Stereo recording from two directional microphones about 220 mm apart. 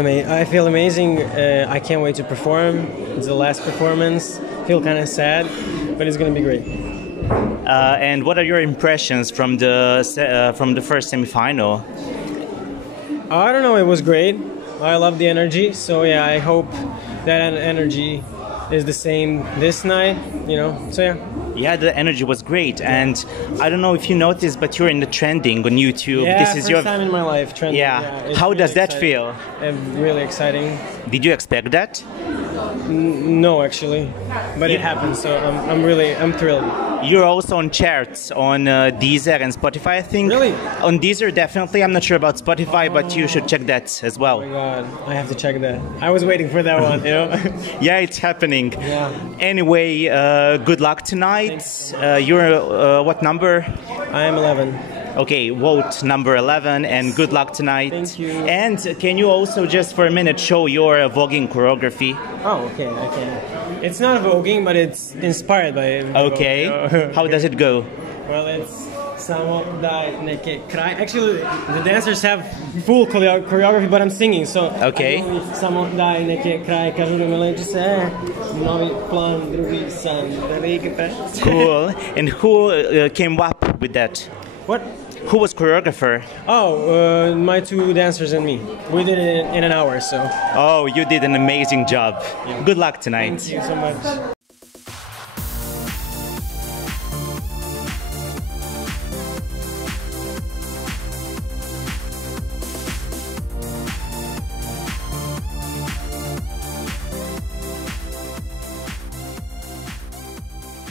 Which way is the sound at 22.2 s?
45° left (ahead or behind).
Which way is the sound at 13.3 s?
45° left (ahead or behind).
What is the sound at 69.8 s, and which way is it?
Speech, 30° right (ahead or behind).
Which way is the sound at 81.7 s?
45° left (ahead or behind).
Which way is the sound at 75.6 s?
35° right (ahead or behind).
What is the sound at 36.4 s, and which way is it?
Speech, 50° left (ahead or behind).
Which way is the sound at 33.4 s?
50° left (ahead or behind).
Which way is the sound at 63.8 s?
45° right (ahead or behind).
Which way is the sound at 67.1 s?
40° left (ahead or behind).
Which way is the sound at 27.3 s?
35° left (ahead or behind).